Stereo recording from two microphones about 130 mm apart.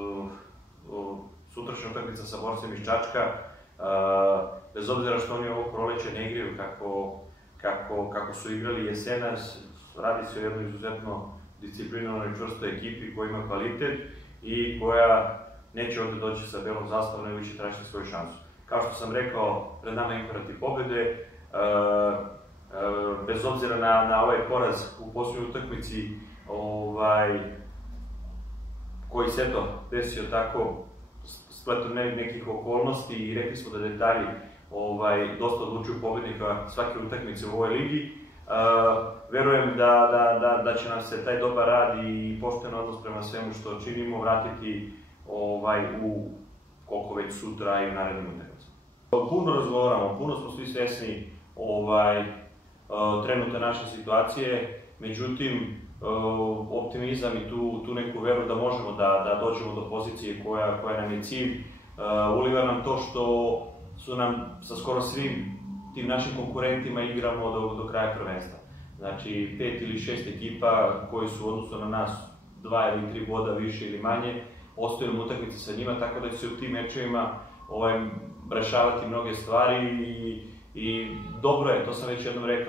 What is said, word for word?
u sutrašnju utakmicu sa Borcem iz Čačka, bez obzira što oni ovo proleće ne igraju kako su igrali jesenas, radi se o jednoj izuzetno disciplinovanoj čvrstoj ekipi koja ima kvalitet i koja neće ovdje doći sa belom zastavom, nego će tražiti svoju šansu. Kao što sam rekao, pred nama je imperativ pobjede. Bez obzira na ovaj poraz u posljednjoj utakmici koji se to desio tako spletom nekih okolnosti i rekli smo da detalji dosta odlučuju pobjednika svake utakmice u ovoj ligi. Verujem da će nam se taj dobar rad i pošten odnos prema svemu što činimo vratiti u koliko već sutra i u narednim utakmicama. Puno razgovaramo, puno smo svi svesni trenutne naše situacije, međutim optimizam i tu neku veru da možemo da dođemo do pozicije koja nam je cilj. Uliva nam to što su nam sa skoro svim tim našim konkurentima igramo do kraja prvenstva. Znači pet ili šest ekipa koji su u odnosu na nas dva ili tri boda više ili manje, ostaju nam utakmice sa njima, tako da će se u tim mečevima rešavati mnoge stvari i dobro je, to sam već jednom rekao.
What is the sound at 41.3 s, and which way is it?
Mantra, 15° left (ahead or behind).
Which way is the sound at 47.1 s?
20° left (ahead or behind).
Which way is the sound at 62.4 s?
15° left (ahead or behind).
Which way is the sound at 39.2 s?
20° left (ahead or behind).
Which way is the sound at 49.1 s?
15° left (ahead or behind).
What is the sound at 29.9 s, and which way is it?
Speech, 15° left (ahead or behind).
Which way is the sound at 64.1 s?
15° left (ahead or behind).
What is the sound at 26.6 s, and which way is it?
A man's voice, 20° left (ahead or behind).